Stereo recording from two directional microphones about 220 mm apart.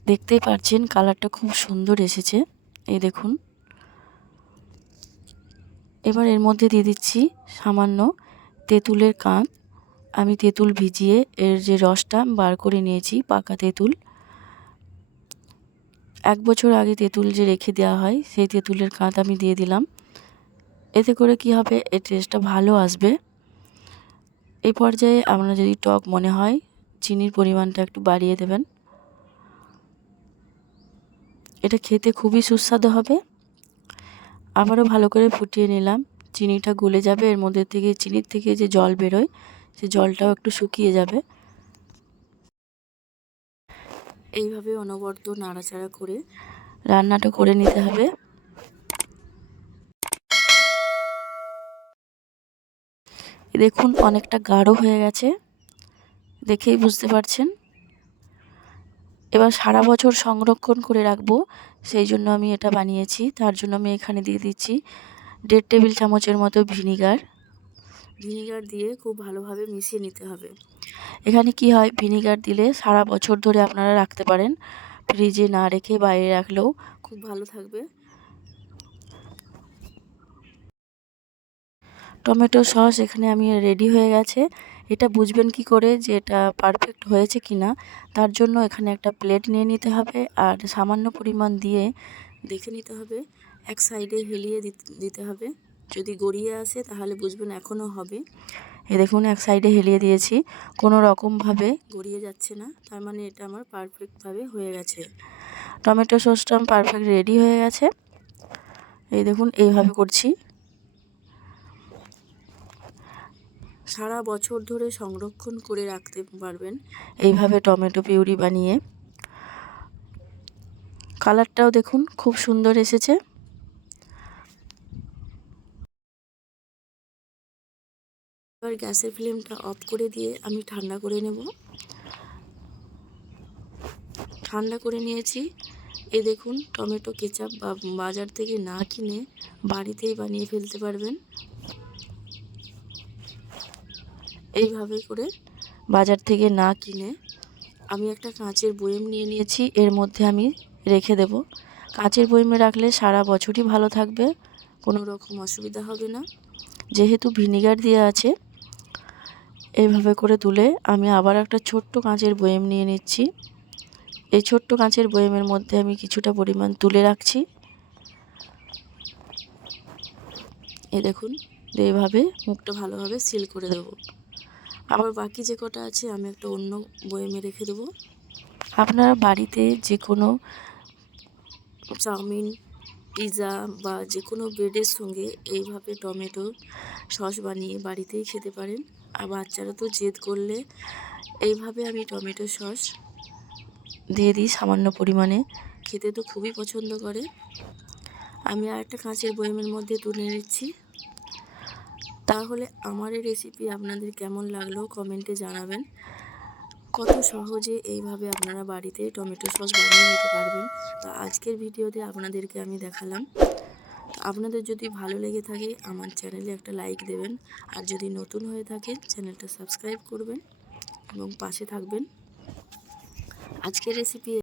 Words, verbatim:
দেখতেই পাচ্ছেন কালারটা খুব সুন্দর এসেছে, এই দেখুন। এবার এর মধ্যে দিয়ে দিচ্ছি সামান্য তেঁতুলের কাঁধ। আমি তেঁতুল ভিজিয়ে এর যে রসটা বার করে নিয়েছি, পাকা তেঁতুল। এক বছর আগে তেঁতুল যে রেখে দেওয়া হয় সেই তেঁতুলের কাঁধ আমি দিয়ে দিলাম। এতে করে কি হবে, এর টেস্টটা ভালো আসবে। এই পর্যায়ে আপনার যদি টক মনে হয় চিনির পরিমাণটা একটু বাড়িয়ে দেবেন। এটা খেতে খুবই সুস্বাদু হবে। আবারও ভালো করে ফুটিয়ে নিলাম। চিনিটা গলে যাবে, এর মধ্যে থেকে চিনির থেকে যে জল বেরোয় সে জলটাও একটু শুকিয়ে যাবে। এইভাবে অনবরত নাড়াচাড়া করে রান্নাটা করে নিতে হবে। দেখুন অনেকটা গাঢ় হয়ে গেছে, দেখেই বুঝতে পারছেন। এবার সারা বছর সংরক্ষণ করে রাখবো, সেই জন্য আমি এটা বানিয়েছি। তার জন্য আমি এখানে দিয়ে দিচ্ছি দেড় টেবিল চামচের মতো ভিনিগার। ভিনিগার দিয়ে খুব ভালোভাবে মিশিয়ে নিতে হবে। এখানে কি হয়, ভিনিগার দিলে সারা বছর ধরে আপনারা রাখতে পারেন, ফ্রিজে না রেখে বাইরে রাখলেও খুব ভালো থাকবে। টমেটো সস এখানে আমি রেডি হয়ে গেছে। এটা বুঝবেন কি করে যে এটা পারফেক্ট হয়েছে কি না, তার জন্য এখানে একটা প্লেট নিয়ে নিতে হবে আর সামান্য পরিমাণ দিয়ে দেখে নিতে হবে। এক সাইডে হেলিয়ে দিতে হবে, যদি গড়িয়ে আসে তাহলে বুঝবেন এখনও হবে। এ দেখুন এক সাইডে হেলিয়ে দিয়েছি, কোনো রকমভাবে গড়িয়ে যাচ্ছে না, তার মানে এটা আমার পারফেক্টভাবে হয়ে গেছে। টমেটো সসটা আমার পারফেক্ট রেডি হয়ে গেছে। এই দেখুন এইভাবে করছি। সারা বছর ধরে সংরক্ষণ করে রাখতে পারবেন এইভাবে টমেটো পিউরি বানিয়ে। কালারটাও দেখুন খুব সুন্দর এসেছে। এবার গ্যাসের ফ্লেমটা অফ করে দিয়ে আমি ঠান্ডা করে নেব। ঠান্ডা করে নিয়েছি। এ দেখুন টমেটো কেচাপ বা বাজার থেকে না কিনে বাড়িতেই বানিয়ে ফেলতে পারবেন। এইভাবে করে বাজার থেকে না কিনে আমি একটা কাঁচের বয়ম নিয়ে নিয়েছি, এর মধ্যে আমি রেখে দেব। কাঁচের বয়মে রাখলে সারা বছরই ভালো থাকবে, কোনো রকম অসুবিধা হবে না, যেহেতু ভিনিগার দেওয়া আছে। এইভাবে করে তুলে আমি আবার একটা ছোট্ট কাঁচের বয়ম নিয়ে নিচ্ছি। এই ছোট্ট কাঁচের বয়মের মধ্যে আমি কিছুটা পরিমাণ তুলে রাখছি। এই দেখুন এইভাবে মুখটা ভালোভাবে সিল করে দেব। আবার বাকি যে কটা আছে আমি একটা অন্য বয়মে রেখে দেব। আপনারা বাড়িতে যে কোনো চাউমিন, পিৎজা বা যে কোনো ব্রেডের সঙ্গে এইভাবে টমেটো সস বানিয়ে বাড়িতেই খেতে পারেন। আর বাচ্চারা তো জেদ করলে এইভাবে আমি টমেটো সস দিয়ে দিই সামান্য পরিমাণে, খেতে তো খুবই পছন্দ করে। আমি আর একটা কাঁচের বয়মের মধ্যে তুলে নিচ্ছি। তাহলে আমার এই রেসিপি আপনাদের কেমন লাগলো কমেন্টে জানাবেন। কত সহজে এইভাবে আপনারা বাড়িতে টমেটো সস বানিয়ে নিতে পারবেন, তা আজকের ভিডিওতে আপনাদেরকে আমি দেখালাম। আপনাদের যদি ভালো লেগে থাকে আমার চ্যানেলে একটা লাইক দেবেন, আর যদি নতুন হয়ে থাকেন চ্যানেলটা সাবস্ক্রাইব করবেন এবং পাশে থাকবেন। আজকের রেসিপি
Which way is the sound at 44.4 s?
Centre (ahead or behind).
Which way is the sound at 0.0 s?
50° right (ahead or behind).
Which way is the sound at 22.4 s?
50° right (ahead or behind).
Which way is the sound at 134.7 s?
Centre (ahead or behind).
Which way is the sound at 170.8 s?
45° right (ahead or behind).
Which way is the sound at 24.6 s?
50° right (ahead or behind).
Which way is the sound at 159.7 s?
50° right (ahead or behind).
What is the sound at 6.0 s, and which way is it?
Speech, 45° right (ahead or behind).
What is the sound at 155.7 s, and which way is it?
Speech, centre (ahead or behind).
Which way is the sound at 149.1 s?
45° right (ahead or behind).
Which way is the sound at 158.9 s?
45° right (ahead or behind).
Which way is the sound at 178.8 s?
45° right (ahead or behind).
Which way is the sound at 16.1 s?
50° right (ahead or behind).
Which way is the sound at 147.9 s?
Centre (ahead or behind).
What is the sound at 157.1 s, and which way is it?
Speech, 45° right (ahead or behind).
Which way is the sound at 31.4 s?
50° right (ahead or behind).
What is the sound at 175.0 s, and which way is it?
A woman's voice, centre (ahead or behind).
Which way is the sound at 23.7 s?
45° right (ahead or behind).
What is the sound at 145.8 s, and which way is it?
Speech, 45° right (ahead or behind).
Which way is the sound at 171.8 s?
45° right (ahead or behind).